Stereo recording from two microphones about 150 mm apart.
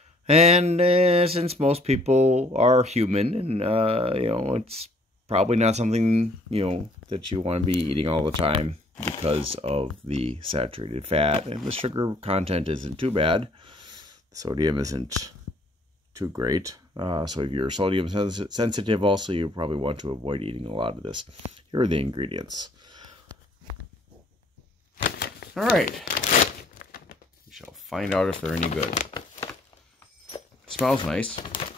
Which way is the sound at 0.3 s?
45° right (ahead or behind).